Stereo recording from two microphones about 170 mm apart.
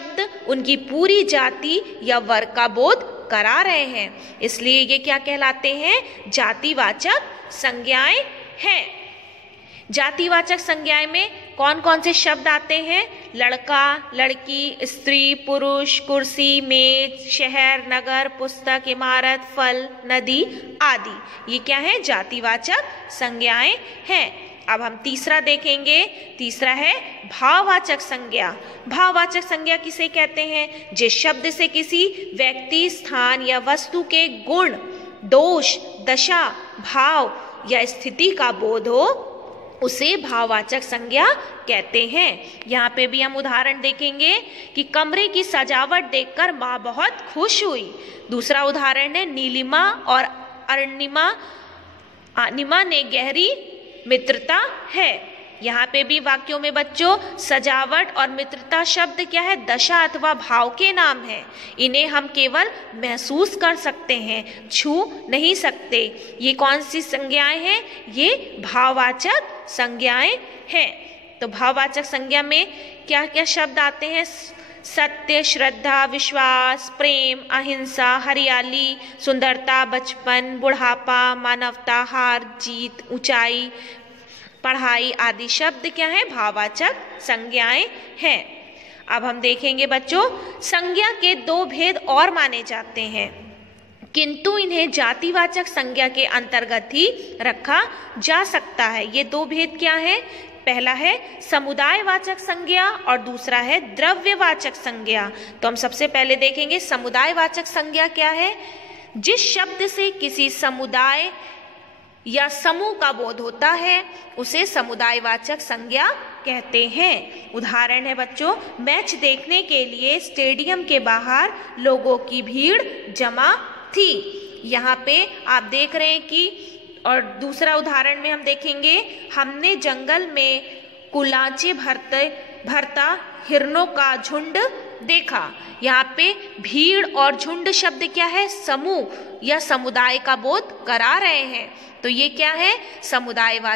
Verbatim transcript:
उनकी पूरी जाति या वर्ग का बोध करा रहे हैं, इसलिए ये क्या कहलाते हैं? जातिवाचक संज्ञाएं हैं। जातिवाचक संज्ञाएं में कौन कौन से शब्द आते हैं? लड़का, लड़की, स्त्री, पुरुष, कुर्सी, मेज, शहर, नगर, पुस्तक, इमारत, फल, नदी आदि। ये क्या है? जातिवाचक संज्ञाएं हैं। अब हम तीसरा देखेंगे। तीसरा है भाववाचक संज्ञा। भाववाचक संज्ञा किसे कहते हैं? जिस शब्द से किसी व्यक्ति, स्थान या वस्तु के गुण, दोष, दशा, भाव या स्थिति का बोध हो उसे भाववाचक संज्ञा कहते हैं। यहाँ पे भी हम उदाहरण देखेंगे कि कमरे की सजावट देखकर माँ बहुत खुश हुई। दूसरा उदाहरण है नीलिमा और अरुणिमा अनिमा ने गहरी मित्रता है। यहाँ पे भी वाक्यों में बच्चों सजावट और मित्रता शब्द क्या है? दशा अथवा भाव के नाम है। इन्हें हम केवल महसूस कर सकते हैं, छू नहीं सकते। ये कौन सी संज्ञाएं हैं? ये भाववाचक संज्ञाएं हैं। तो भाववाचक संज्ञा में क्या क्या शब्द आते हैं? सत्य, श्रद्धा, विश्वास, प्रेम, अहिंसा, हरियाली, सुंदरता, बचपन, बुढ़ापा, मानवता, हार जीत, ऊंचाई, पढ़ाई आदि शब्द क्या है? भाववाचक संज्ञाएं हैं। अब हम देखेंगे बच्चों संज्ञा के दो भेद और माने जाते हैं, किंतु इन्हें जातिवाचक संज्ञा के अंतर्गत ही रखा जा सकता है। ये दो भेद क्या है? पहला है समुदायवाचक संज्ञा और दूसरा है द्रव्यवाचक संज्ञा। तो हम सबसे पहले देखेंगे समुदायवाचक संज्ञा क्या है? जिस शब्द से किसी समुदाय या समूह का बोध होता है उसे समुदायवाचक संज्ञा कहते हैं। उदाहरण है बच्चों मैच देखने के लिए स्टेडियम के बाहर लोगों की भीड़ जमा थी। यहाँ पे आप देख रहे हैं कि और दूसरा उदाहरण में हम देखेंगे हमने जंगल में कुलाचे भरते भरता हिरणों का झुंड देखा। यहाँ पे भीड़ और झुंड शब्द क्या है? समूह या समुदाय का बोध करा रहे हैं। तो ये क्या है? समुदायवाचक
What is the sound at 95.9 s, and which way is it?
A woman's voice, 5° right (ahead or behind).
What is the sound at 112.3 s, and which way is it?
A woman's voice, 10° left (ahead or behind).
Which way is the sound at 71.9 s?
Centre (ahead or behind).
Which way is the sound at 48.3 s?
5° left (ahead or behind).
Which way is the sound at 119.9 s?
20° left (ahead or behind).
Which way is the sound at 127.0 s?
25° left (ahead or behind).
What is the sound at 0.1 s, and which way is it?
A woman's voice, 5° left (ahead or behind).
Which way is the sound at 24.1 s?
Centre (ahead or behind).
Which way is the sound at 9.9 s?
5° right (ahead or behind).